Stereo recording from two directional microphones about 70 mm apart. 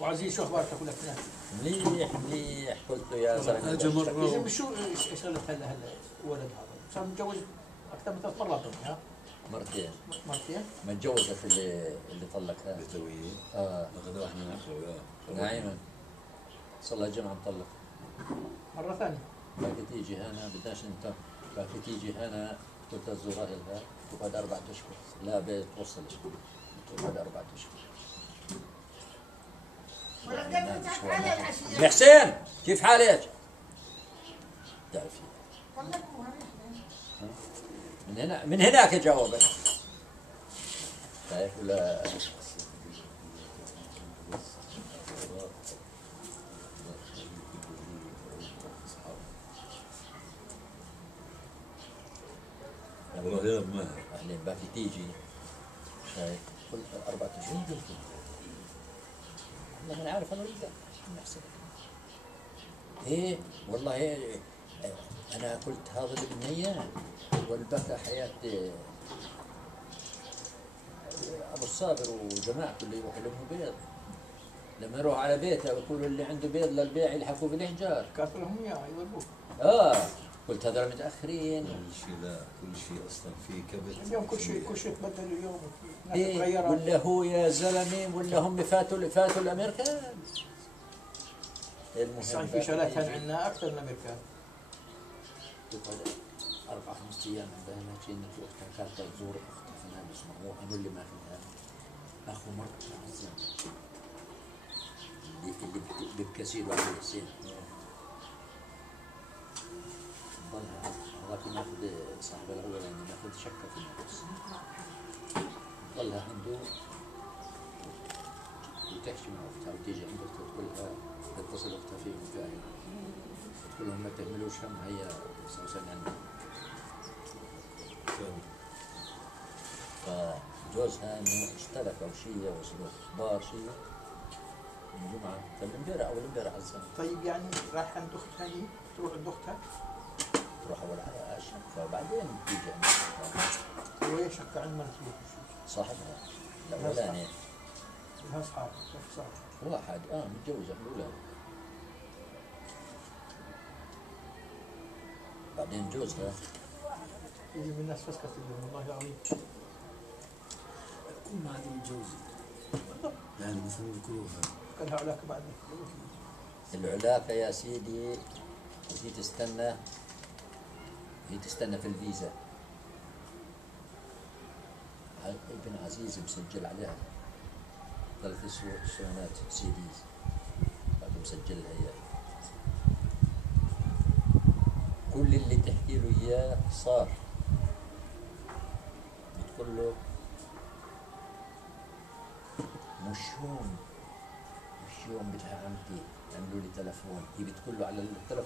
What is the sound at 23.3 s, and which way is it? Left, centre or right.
A man's voice, centre.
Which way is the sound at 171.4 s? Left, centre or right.
Centre.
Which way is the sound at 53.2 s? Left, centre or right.
Centre.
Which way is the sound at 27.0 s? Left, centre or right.
Centre.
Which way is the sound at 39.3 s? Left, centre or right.
Centre.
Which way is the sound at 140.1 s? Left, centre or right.
Centre.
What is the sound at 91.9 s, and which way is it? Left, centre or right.
Speech, centre.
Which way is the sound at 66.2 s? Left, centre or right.
Centre.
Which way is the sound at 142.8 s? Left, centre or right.
Right.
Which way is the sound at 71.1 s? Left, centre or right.
Left.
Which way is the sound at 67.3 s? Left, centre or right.
Centre.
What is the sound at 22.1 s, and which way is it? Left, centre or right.
Speech, centre.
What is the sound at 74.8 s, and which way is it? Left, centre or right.
A man's voice, centre.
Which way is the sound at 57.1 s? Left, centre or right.
Centre.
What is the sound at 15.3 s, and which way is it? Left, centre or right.
Speech, centre.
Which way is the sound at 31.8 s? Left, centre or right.
Centre.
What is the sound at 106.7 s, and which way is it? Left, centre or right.
Speech, centre.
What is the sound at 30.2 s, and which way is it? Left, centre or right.
A man's voice, centre.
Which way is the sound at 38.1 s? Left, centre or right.
Centre.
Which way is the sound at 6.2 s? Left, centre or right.
Left.